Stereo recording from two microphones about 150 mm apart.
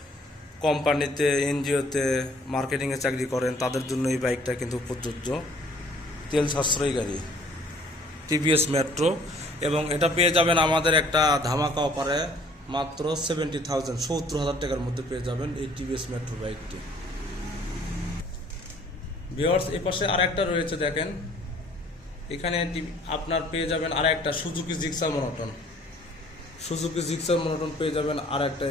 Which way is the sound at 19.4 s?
40° left (ahead or behind).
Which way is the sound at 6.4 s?
30° left (ahead or behind).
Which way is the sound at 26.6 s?
45° left (ahead or behind).